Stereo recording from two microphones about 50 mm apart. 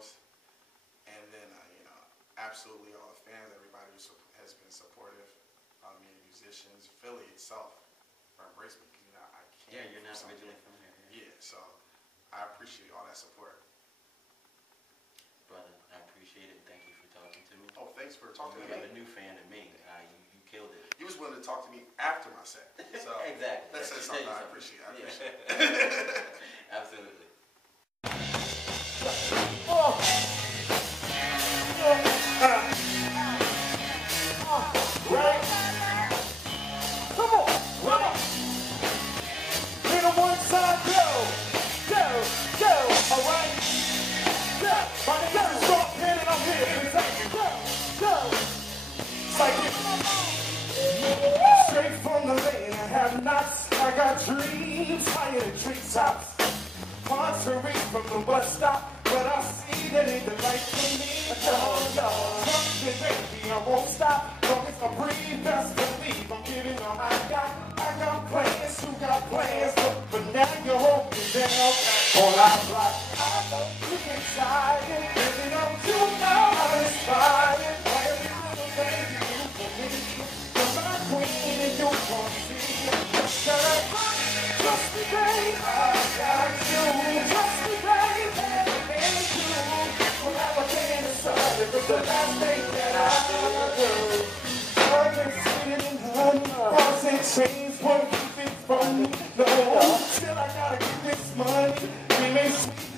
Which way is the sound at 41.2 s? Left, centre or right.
Centre.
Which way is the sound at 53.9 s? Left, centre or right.
Left.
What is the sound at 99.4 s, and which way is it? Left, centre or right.
Music, centre.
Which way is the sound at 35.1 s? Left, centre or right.
Left.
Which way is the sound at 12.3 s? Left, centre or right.
Centre.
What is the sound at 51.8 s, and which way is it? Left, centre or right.
Music, centre.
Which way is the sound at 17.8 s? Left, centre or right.
Centre.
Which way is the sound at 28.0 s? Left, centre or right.
Centre.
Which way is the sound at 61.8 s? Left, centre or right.
Centre.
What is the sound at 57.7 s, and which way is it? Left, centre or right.
Music, centre.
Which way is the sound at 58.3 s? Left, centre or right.
Left.